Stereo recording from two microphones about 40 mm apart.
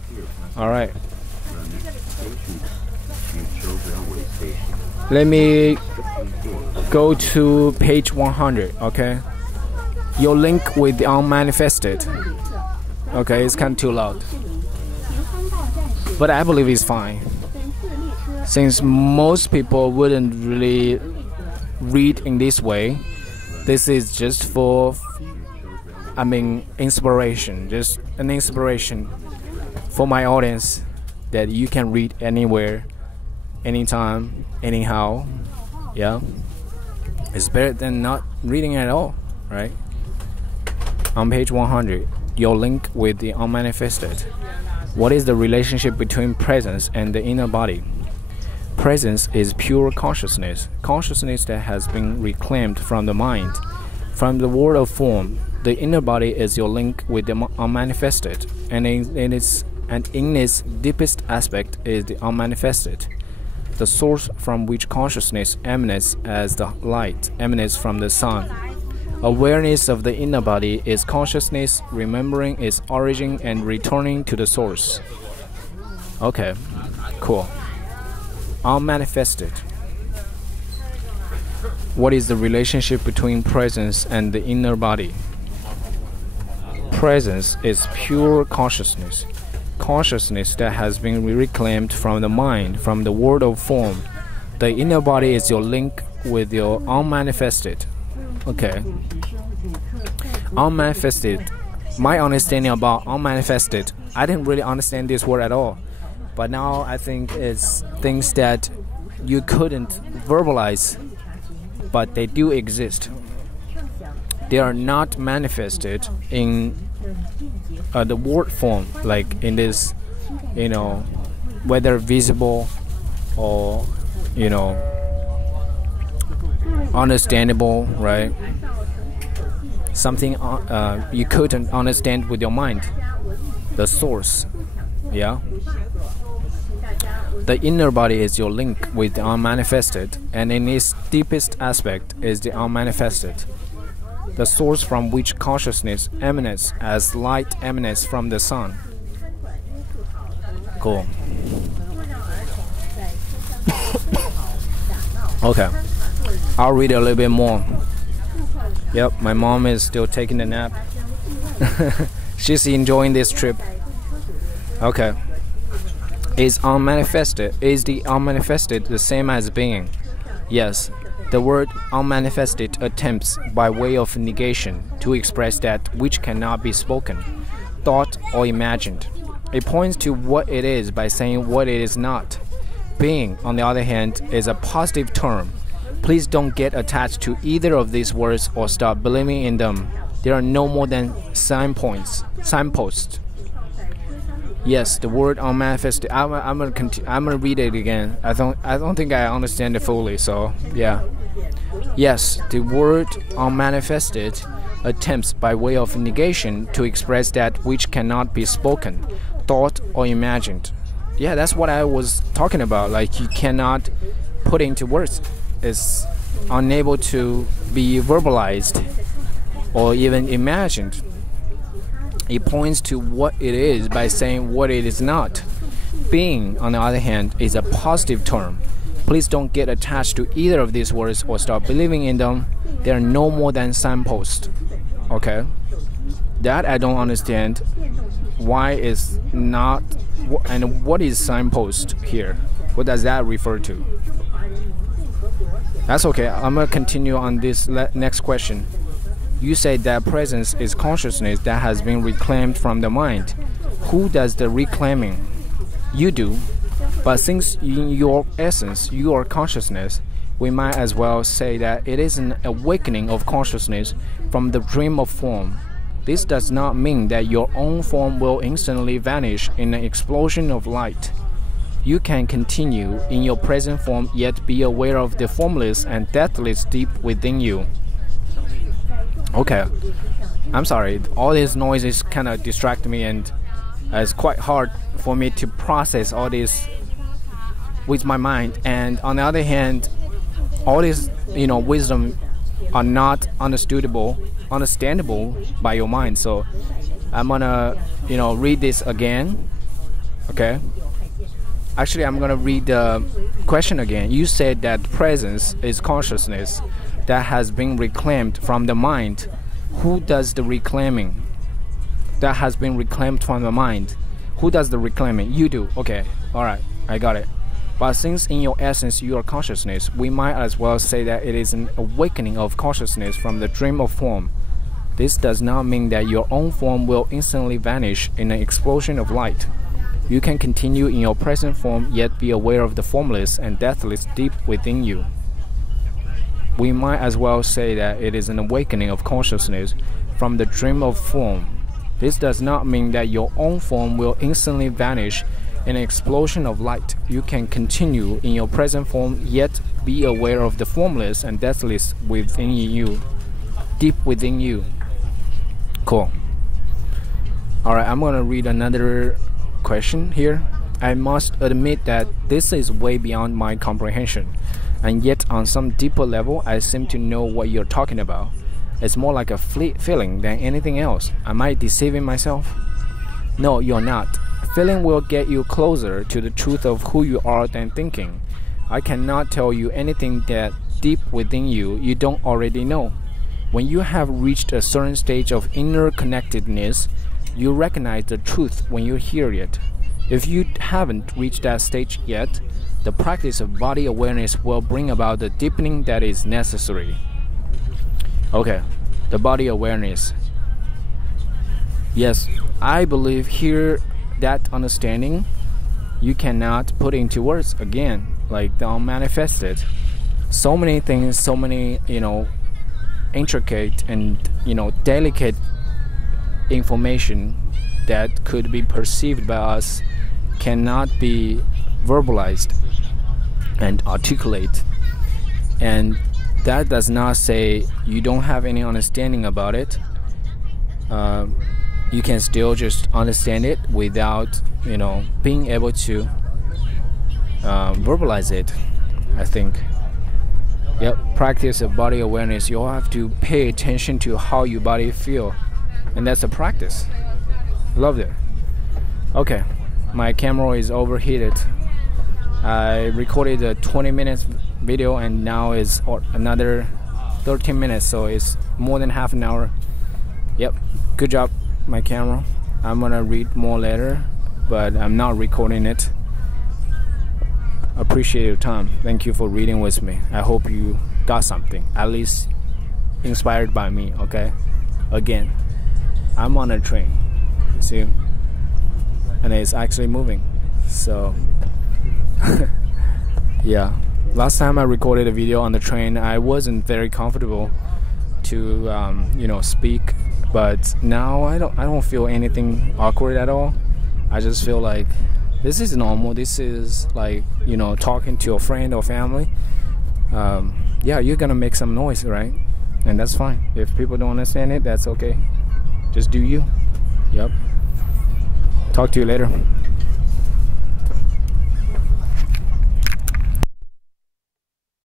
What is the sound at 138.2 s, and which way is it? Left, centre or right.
Speech, left.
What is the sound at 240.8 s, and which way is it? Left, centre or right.
Speech, centre.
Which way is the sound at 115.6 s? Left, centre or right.
Centre.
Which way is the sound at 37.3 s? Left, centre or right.
Left.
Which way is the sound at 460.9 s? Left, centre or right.
Left.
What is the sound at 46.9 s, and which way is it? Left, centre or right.
Speech, left.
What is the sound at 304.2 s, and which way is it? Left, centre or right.
Speech, centre.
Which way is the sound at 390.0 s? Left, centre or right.
Left.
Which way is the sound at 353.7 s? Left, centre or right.
Left.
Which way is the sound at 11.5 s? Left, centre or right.
Left.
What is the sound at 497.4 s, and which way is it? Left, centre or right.
Speech, left.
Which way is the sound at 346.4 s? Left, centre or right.
Centre.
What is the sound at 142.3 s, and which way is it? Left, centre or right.
Speech, left.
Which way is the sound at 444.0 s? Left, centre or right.
Centre.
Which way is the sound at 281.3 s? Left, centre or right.
Left.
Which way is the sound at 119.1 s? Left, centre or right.
Left.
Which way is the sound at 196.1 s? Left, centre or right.
Left.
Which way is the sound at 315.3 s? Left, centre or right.
Left.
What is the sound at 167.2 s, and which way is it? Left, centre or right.
Speech, centre.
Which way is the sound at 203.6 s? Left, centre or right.
Centre.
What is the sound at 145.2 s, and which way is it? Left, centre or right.
Speech, left.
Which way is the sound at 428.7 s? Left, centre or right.
Left.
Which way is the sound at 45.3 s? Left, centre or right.
Left.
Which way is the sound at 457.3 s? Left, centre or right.
Left.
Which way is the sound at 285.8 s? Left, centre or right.
Left.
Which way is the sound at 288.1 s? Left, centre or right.
Centre.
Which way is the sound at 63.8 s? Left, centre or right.
Left.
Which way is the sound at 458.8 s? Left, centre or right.
Left.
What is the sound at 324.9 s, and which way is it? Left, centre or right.
Speech, left.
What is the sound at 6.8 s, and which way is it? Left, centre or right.
Speech, left.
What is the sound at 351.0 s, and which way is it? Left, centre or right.
Speech, left.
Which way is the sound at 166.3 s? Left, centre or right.
Left.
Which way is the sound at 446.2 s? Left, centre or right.
Centre.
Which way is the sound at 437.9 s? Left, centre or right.
Centre.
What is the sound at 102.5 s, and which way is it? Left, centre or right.
Speech, left.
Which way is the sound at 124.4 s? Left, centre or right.
Left.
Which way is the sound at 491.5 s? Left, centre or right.
Centre.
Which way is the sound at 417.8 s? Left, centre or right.
Centre.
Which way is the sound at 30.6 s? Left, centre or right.
Left.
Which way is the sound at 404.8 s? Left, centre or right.
Centre.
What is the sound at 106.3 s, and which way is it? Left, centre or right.
Speech, left.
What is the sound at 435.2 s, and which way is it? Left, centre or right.
Speech, left.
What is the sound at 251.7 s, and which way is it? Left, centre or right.
Speech, centre.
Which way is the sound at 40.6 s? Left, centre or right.
Left.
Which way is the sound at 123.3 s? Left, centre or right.
Left.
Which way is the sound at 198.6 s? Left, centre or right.
Centre.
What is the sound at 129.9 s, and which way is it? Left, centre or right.
Speech, left.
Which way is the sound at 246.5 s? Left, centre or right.
Left.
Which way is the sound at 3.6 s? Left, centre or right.
Right.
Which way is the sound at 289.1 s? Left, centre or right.
Centre.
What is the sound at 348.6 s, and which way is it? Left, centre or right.
Speech, left.